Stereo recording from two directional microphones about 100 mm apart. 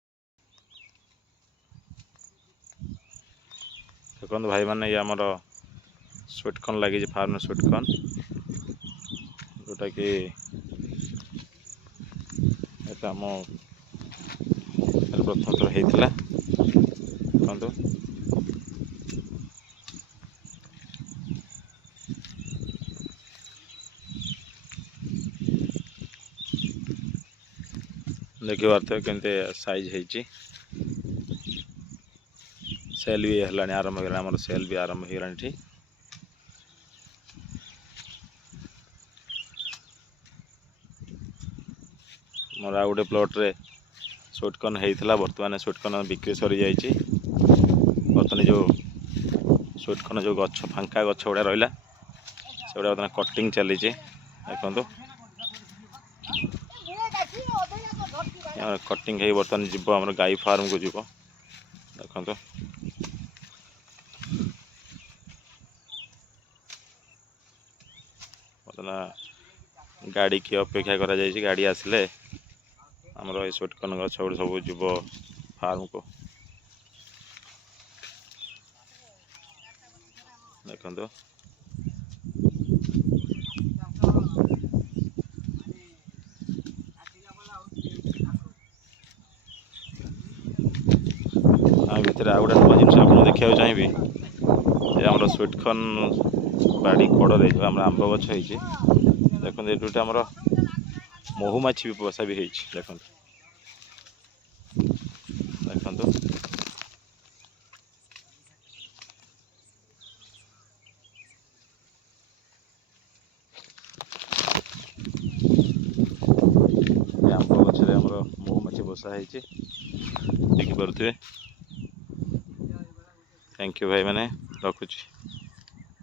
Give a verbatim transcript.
देखो भाई मैंने ये आमर स्वीटकॉर्न लगी फार्म स्वीटकॉर्न जोटा कि आम प्रथम थर होता देखो देखी पार्थ के साइज है सेल भी है आरंभ हो गला सेल भी आरंभ हो गला ठीक मोर आ गोटे प्लॉट रे स्वीटकॉर्न होता बर्तमान स्वीटकॉर्न बिक्री सरी जाइए बर्तमान जो स्वीटकॉर्न जो गछ फांका गछ गुड़ा रहा से गुड़ा बर्तमान कटिंग चली देखो कटिंग है बर्तमान जीव आम गाई फार्म को जीव देखो बर्तमान गाड़ी की अपेक्षा करा जाइए गाड़ी आसिले आमर ये स्वीटकॉर्न गछ सब जीव फार्म को देखो भितर आ गए नुआ जिन आप देखा चाहिए आम स्वीटकॉर्न बाड़ी कड़े जो आम आंब गछ देखो ये गोटे आमर महुमाछी भी बसा भी देखो देखो आंब गचर आमर महुमाछी बसा देखिपे। थैंक यू भाई मैंने रखुची।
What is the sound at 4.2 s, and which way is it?
Speech, 10° right (ahead or behind).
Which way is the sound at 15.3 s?
5° right (ahead or behind).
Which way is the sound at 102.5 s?
5° right (ahead or behind).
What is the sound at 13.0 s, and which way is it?
Speech, 20° right (ahead or behind).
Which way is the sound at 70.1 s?
Centre (ahead or behind).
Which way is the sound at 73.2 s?
5° right (ahead or behind).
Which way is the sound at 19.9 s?
5° right (ahead or behind).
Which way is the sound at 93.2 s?
5° right (ahead or behind).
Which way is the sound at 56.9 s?
30° right (ahead or behind).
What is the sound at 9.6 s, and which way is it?
Speech, 5° right (ahead or behind).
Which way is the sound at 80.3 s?
10° right (ahead or behind).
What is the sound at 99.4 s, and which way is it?
Speech, 15° left (ahead or behind).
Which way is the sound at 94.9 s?
Centre (ahead or behind).